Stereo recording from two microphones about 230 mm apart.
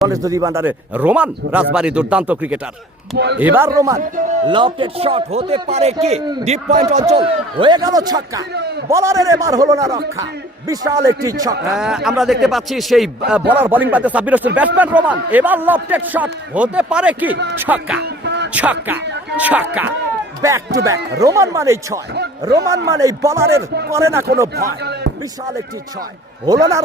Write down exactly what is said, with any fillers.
Roman রাজবাড়ী দুর্দান্ত cricketer. এবার Roman lofted shot হতে পারে কি? ডিপ পয়েন্ট অঞ্চল হয়ে গেল ছক্কা। বলারের এবার হলো না রক্ষা, বিশাল একটি ছক্কা আমরা দেখতে পাচ্ছি। সেই বলার বোলিং বাদে সাব্বির হোসেন ব্যাটসম্যান রোমান। এবার লফটেড শট হতে পারে কি? ছক্কা ছক্কা ছক্কা, ব্যাক টু ব্যাক। রোমান মানেই ছয়, রোমান মানেই বলারের করে না কোনো ভয়। বিশাল একটি ছয় হলো না।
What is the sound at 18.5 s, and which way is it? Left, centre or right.
A man's voice, centre.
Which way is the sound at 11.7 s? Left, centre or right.
Centre.